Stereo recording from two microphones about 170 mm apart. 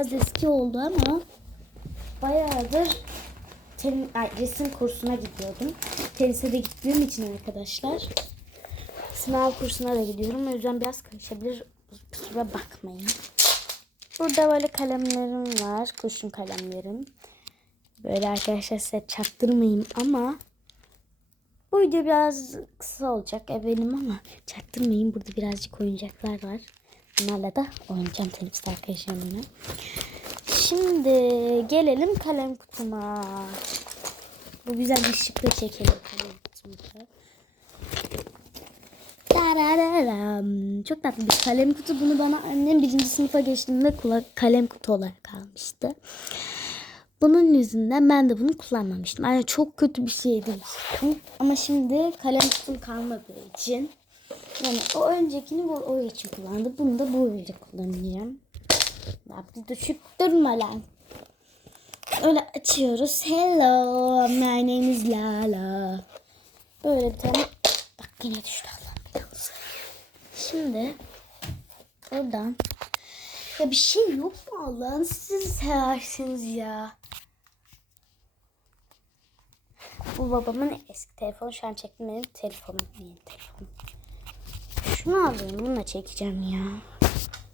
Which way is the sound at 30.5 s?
30° right (ahead or behind).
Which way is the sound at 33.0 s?
Centre (ahead or behind).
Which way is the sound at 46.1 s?
10° left (ahead or behind).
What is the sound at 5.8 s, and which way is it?
Crumpling, 50° right (ahead or behind).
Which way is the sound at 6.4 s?
50° right (ahead or behind).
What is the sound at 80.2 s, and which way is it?
Speech, 10° left (ahead or behind).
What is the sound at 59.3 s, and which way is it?
A woman's voice, 20° right (ahead or behind).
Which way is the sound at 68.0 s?
5° left (ahead or behind).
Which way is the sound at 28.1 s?
35° right (ahead or behind).